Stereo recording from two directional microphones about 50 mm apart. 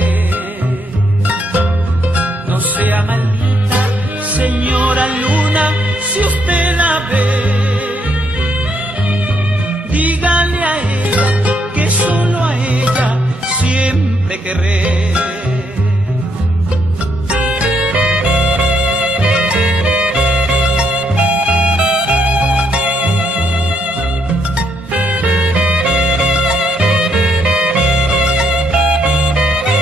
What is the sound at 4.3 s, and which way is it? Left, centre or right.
Music, right.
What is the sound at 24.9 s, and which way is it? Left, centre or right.
Music, right.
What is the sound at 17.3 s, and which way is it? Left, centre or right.
Music, right.